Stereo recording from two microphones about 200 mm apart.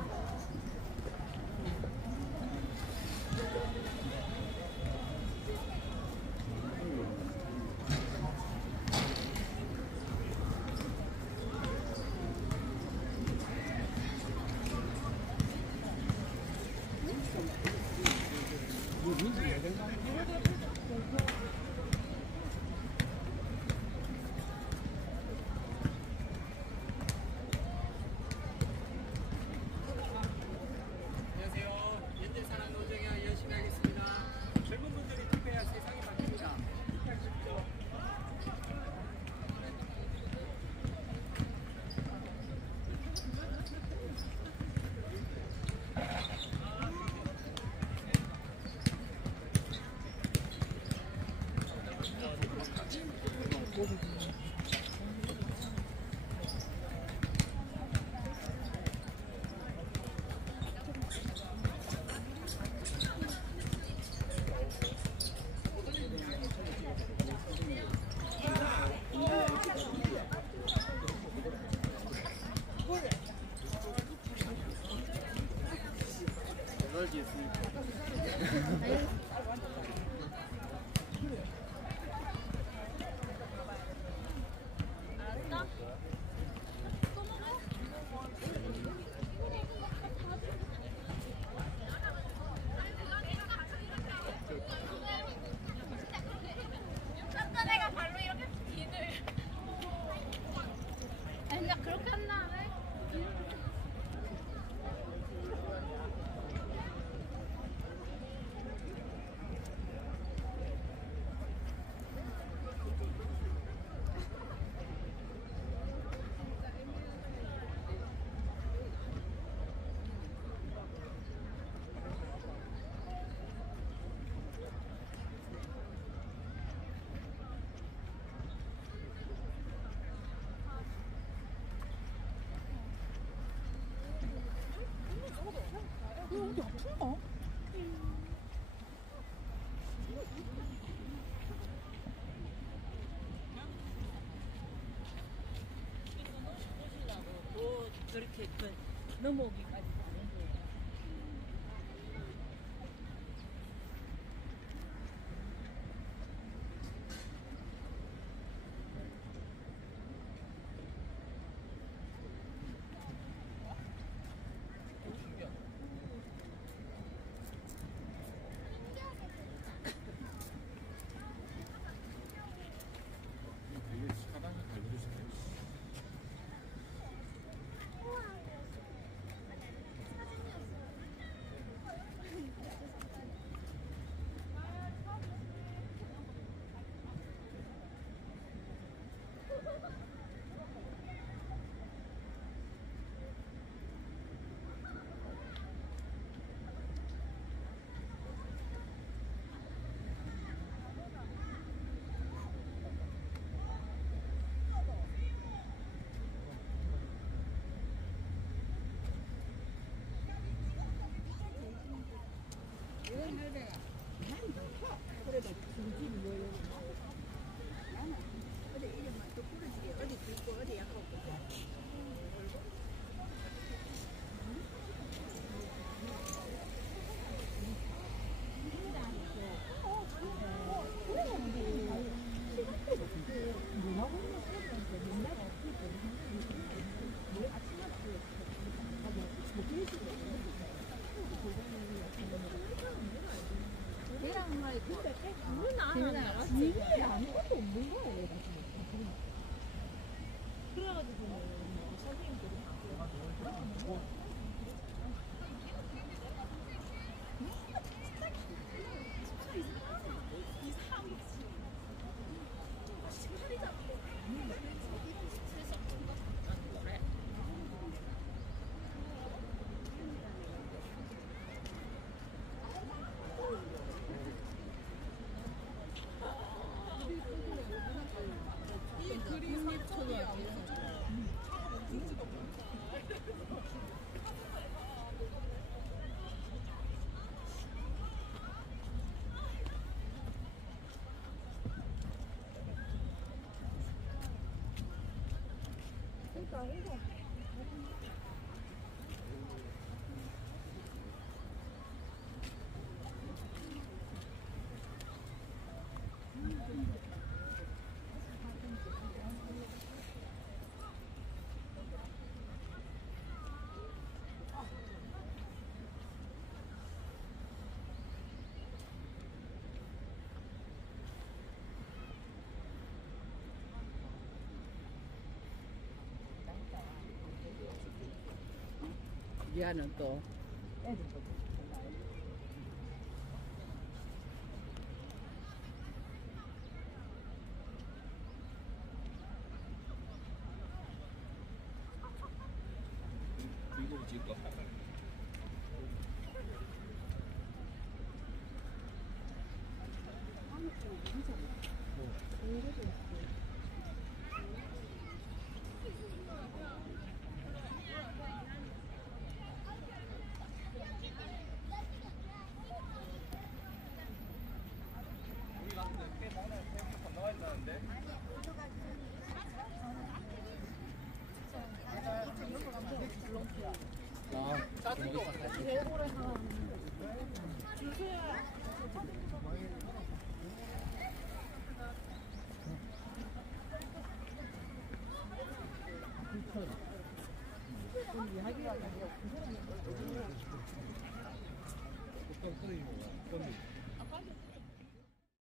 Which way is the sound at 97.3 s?
Centre (ahead or behind).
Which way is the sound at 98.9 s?
Centre (ahead or behind).